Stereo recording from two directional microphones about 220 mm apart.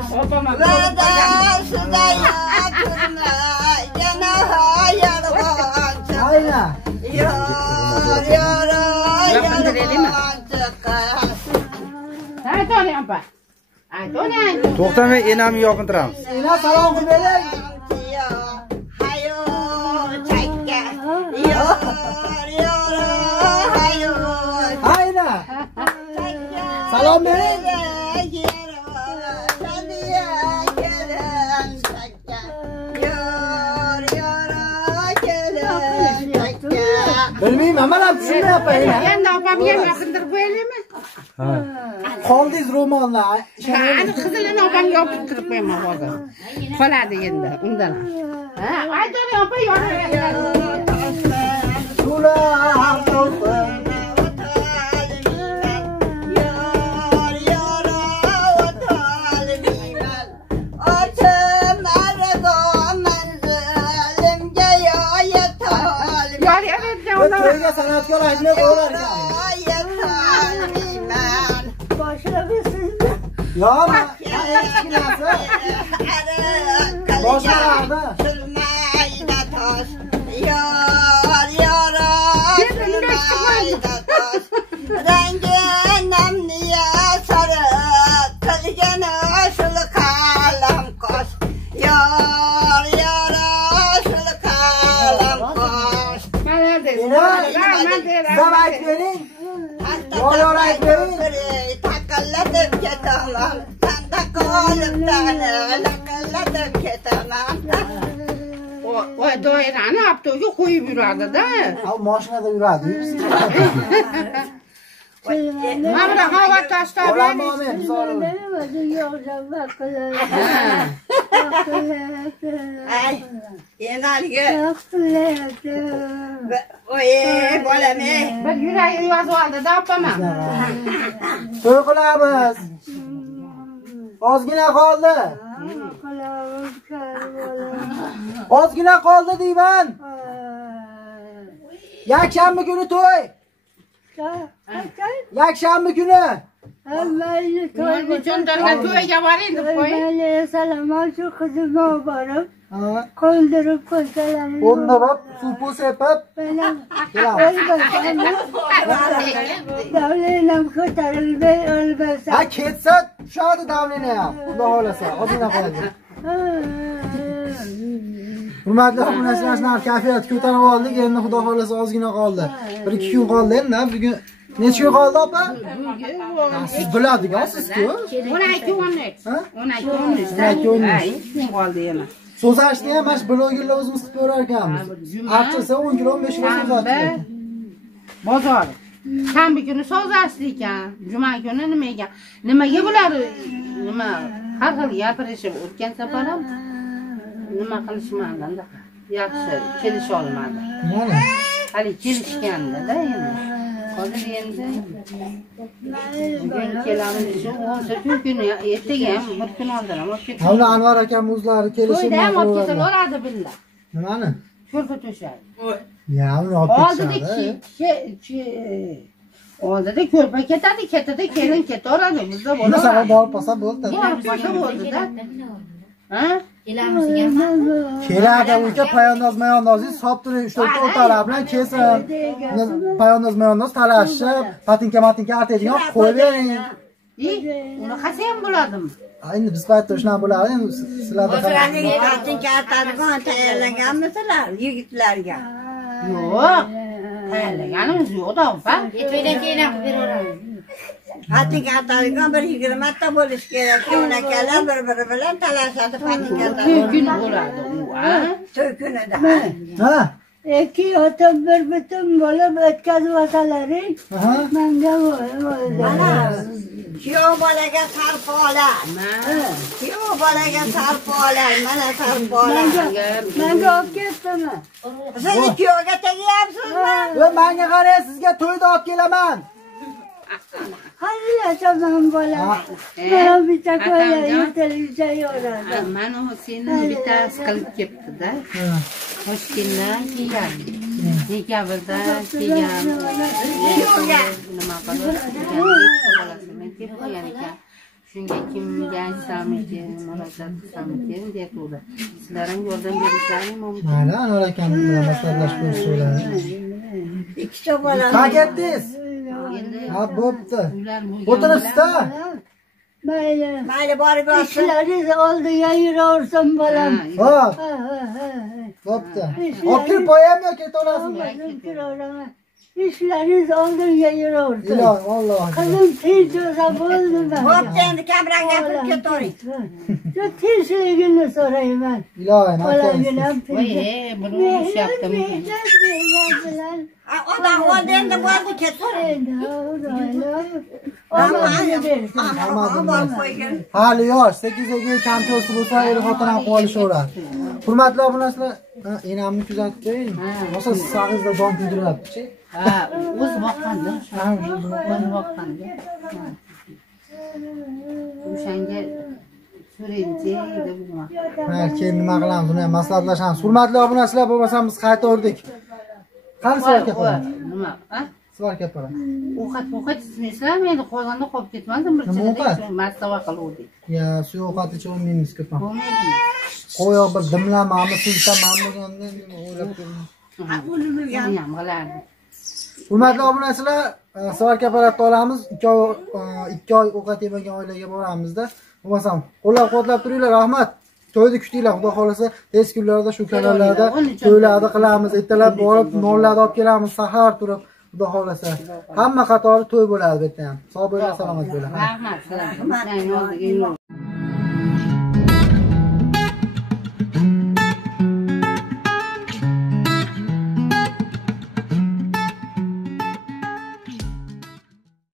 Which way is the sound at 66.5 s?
10° right (ahead or behind).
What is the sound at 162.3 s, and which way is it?
Speech, 5° left (ahead or behind).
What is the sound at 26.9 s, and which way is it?
Speech, 30° left (ahead or behind).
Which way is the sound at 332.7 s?
10° right (ahead or behind).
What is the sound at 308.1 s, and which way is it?
Speech, 10° right (ahead or behind).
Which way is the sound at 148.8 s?
50° left (ahead or behind).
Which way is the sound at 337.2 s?
50° right (ahead or behind).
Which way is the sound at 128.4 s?
10° right (ahead or behind).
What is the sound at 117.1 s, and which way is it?
A man's voice, 10° left (ahead or behind).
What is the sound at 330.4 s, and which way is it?
Speech, 10° right (ahead or behind).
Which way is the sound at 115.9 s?
50° left (ahead or behind).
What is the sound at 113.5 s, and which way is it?
A child's voice, 50° left (ahead or behind).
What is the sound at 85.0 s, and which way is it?
Music, 20° right (ahead or behind).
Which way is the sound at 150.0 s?
5° right (ahead or behind).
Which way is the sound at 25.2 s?
25° left (ahead or behind).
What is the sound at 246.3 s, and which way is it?
A woman's voice, 15° left (ahead or behind).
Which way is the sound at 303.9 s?
30° right (ahead or behind).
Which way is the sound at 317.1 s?
15° left (ahead or behind).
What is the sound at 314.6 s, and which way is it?
Speech, centre (ahead or behind).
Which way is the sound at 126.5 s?
35° right (ahead or behind).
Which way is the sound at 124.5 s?
10° right (ahead or behind).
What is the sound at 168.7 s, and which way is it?
Speech, 10° left (ahead or behind).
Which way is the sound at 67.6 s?
30° left (ahead or behind).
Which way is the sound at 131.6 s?
15° left (ahead or behind).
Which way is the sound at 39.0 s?
35° left (ahead or behind).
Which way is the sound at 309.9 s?
25° left (ahead or behind).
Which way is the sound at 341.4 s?
50° right (ahead or behind).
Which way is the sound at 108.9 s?
45° left (ahead or behind).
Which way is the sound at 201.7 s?
5° left (ahead or behind).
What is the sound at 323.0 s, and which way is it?
Speech, 5° right (ahead or behind).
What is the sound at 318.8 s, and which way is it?
Speech, 20° left (ahead or behind).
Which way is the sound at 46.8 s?
45° left (ahead or behind).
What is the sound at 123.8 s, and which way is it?
Speech, 35° right (ahead or behind).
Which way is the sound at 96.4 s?
50° left (ahead or behind).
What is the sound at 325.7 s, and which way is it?
Speech, centre (ahead or behind).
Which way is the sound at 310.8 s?
45° left (ahead or behind).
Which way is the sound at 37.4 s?
25° left (ahead or behind).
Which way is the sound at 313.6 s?
45° right (ahead or behind).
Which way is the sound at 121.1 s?
30° right (ahead or behind).